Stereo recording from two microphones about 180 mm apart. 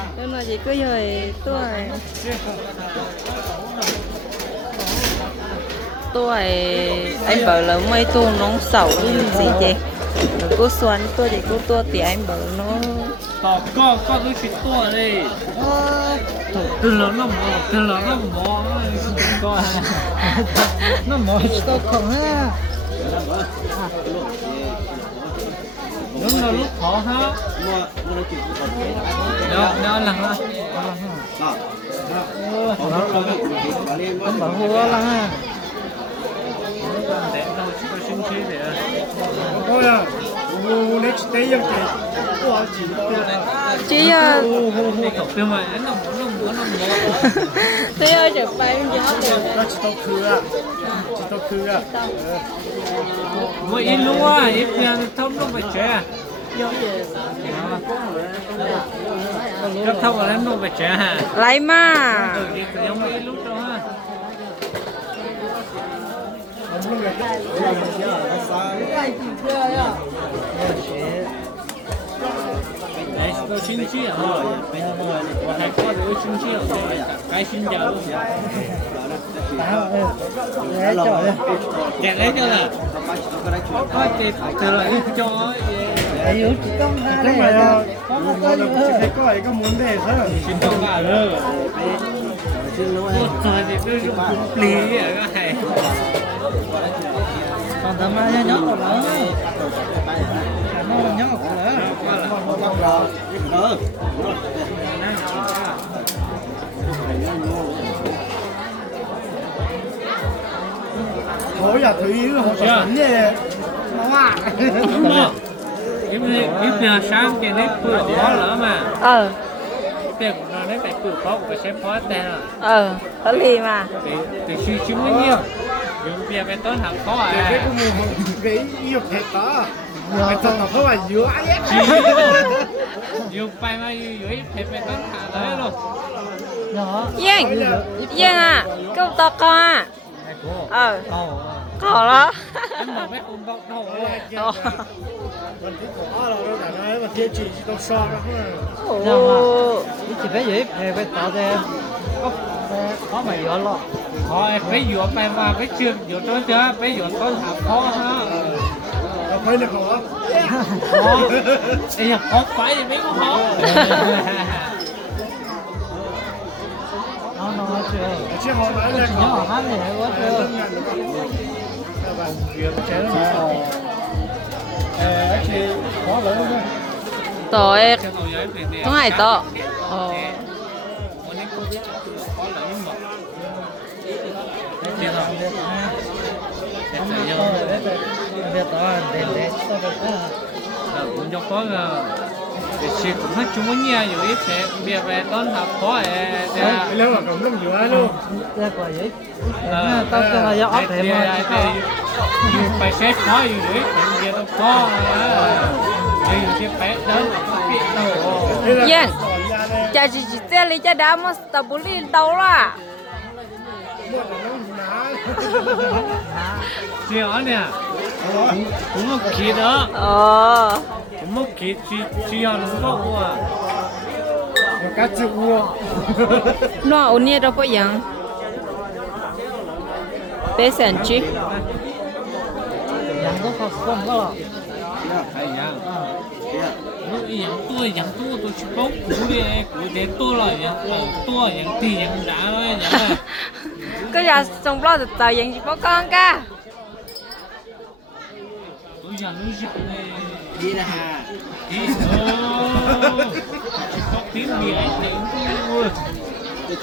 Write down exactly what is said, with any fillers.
Nên là chỉ cứ rồi tuổi tuổi anh bảo là mấy tu nóng sầu gì vậy? Cô xoắn tôi thì cô tua thì anh bảo nó tao con con nó chỉ tua đi. Từ lớn nó mò, từ lớn nó mò, con nó mò chỉ tao không á. Đúng là lúc khó ha. Đó, đó là ha. Không bảo hùa là ha. Thôi à, u lấy chỉ tay em thì quá chỉ. Chỉ à. Nhưng mà nó nó nó nó. Thế ơi chụp bay em gió được. Nó chỉ tao khứ à, chỉ tao khứ à. Mỗi ít luôn à, ít tiền thông nó phải chơi à. Cấp thông ở lên nó phải chơi à. Lấy mà. Giống ít lúc đâu ha.哎，都亲戚啊！我还挂着个亲戚啊，该新家了。来叫的，点来叫的。快点，得了，你叫我。哎呦，激动他嘞！我我我这个一个门的是，激动啊了。我昨天这是不理啊，还。còn tầm này nhóc của nó nó là nhóc của nó thôi à thủy họ sợ vậy nó cái này cái nhà sáng cái này cửa khó lỡ mà ờ cái của nó đấy phải cửa khó của sếp khó tên à ờ có gì mà thì thì suy chứng bao nhiêu dùng bia cái toán học khó à cái cái yêu thiệt đó cái toán học khó là dữ ấy dùng bài mà dữ thiệt cái toán học đấy luôn Yên Yên à câu to con à ờ có đó em bảo mấy con bọc đầu đó mình thích có rồi đâu cả nói mà thiên chỉ chỉ tao so đó ồ chỉ phải dữ thiệt cái tao đây có mày dọn lo thôi phải dọn bài mà phải trường dọn cho chưa phải dọn toán học khó ha phải được khó khó bây giờ khó phải thì mấy có khó nó nó chưa chưa hỏi lại là khó hết thì hay quá chưa bạn việc chế mà ờ chị khó lắm không tội không hay to ờ Hãy subscribe cho kênh Ghiền Mì Gõ để không bỏ lỡ những video hấp dẫn chả chỉ chỉ chơi lấy chả đá mà tập bún đi đâu ra chị nói nè cũng một kỳ đó ờ cũng một kỳ chị chị ăn nó có à cá chữ uo nó ổn nhẹ đâu phải vậy bé sẵn chứ yang có khó không có lọ hay yang yang tua yang tua tôi chỉ có củ đi củ để tua rồi yang tua yang thì yang đã rồi yang cái giờ xong lo từ từ yang chỉ có con ca tôi yang nuôi chim này đi là hà đi ô có tiếng gì ấy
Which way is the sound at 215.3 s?
20° left (ahead or behind).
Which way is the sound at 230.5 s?
35° right (ahead or behind).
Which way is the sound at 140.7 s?
10° left (ahead or behind).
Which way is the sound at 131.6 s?
10° left (ahead or behind).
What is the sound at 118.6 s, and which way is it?
Speech, 10° right (ahead or behind).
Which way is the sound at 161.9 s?
15° left (ahead or behind).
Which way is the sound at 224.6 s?
70° left (ahead or behind).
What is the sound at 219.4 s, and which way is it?
Speech, centre (ahead or behind).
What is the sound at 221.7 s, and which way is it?
A woman's voice, 10° left (ahead or behind).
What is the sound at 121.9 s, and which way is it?
Speech, 10° right (ahead or behind).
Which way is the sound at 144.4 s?
5° left (ahead or behind).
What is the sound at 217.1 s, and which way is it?
A woman's voice, 10° left (ahead or behind).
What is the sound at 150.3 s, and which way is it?
Speech, 5° right (ahead or behind).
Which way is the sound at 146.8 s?
55° left (ahead or behind).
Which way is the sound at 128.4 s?
60° left (ahead or behind).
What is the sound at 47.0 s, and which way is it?
Speech, 15° left (ahead or behind).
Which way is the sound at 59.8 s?
15° right (ahead or behind).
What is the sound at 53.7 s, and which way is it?
A man's voice, 10° left (ahead or behind).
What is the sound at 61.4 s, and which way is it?
A man's voice, 10° left (ahead or behind).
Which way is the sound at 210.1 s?
15° left (ahead or behind).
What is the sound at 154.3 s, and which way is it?
Speech, 20° left (ahead or behind).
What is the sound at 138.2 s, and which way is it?
Speech, 5° left (ahead or behind).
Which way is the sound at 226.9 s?
40° right (ahead or behind).